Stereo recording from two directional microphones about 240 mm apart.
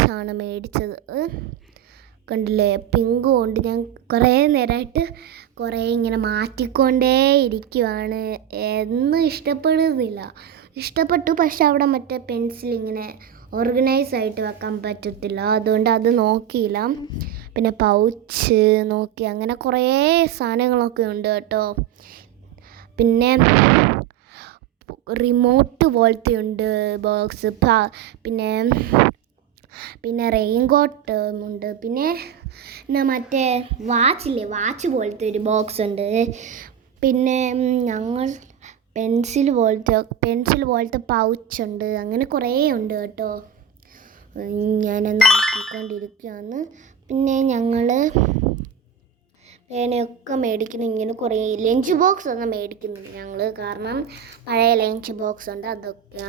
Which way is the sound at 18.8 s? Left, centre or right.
Right.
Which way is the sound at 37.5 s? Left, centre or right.
Right.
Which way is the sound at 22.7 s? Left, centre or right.
Right.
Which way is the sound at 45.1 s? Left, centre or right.
Centre.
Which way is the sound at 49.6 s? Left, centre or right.
Right.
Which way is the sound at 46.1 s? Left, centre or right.
Right.